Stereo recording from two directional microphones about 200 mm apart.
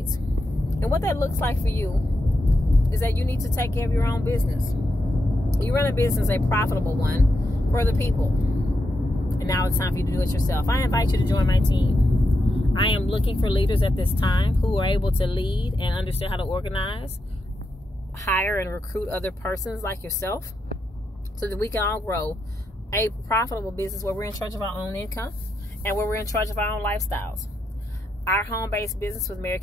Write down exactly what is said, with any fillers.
And what that looks like for you is that you need to take care of your own business. You run a business, a profitable one, for other people. And now it's time for you to do it yourself. I invite you to join my team. I am looking for leaders at this time who are able to lead and understand how to organize, hire and recruit other persons like yourself so that we can all grow a profitable business where we're in charge of our own income and where we're in charge of our own lifestyles. Our home-based business with Mary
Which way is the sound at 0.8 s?
15° left (ahead or behind).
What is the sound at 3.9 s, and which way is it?
Speech, 15° left (ahead or behind).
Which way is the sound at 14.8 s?
25° left (ahead or behind).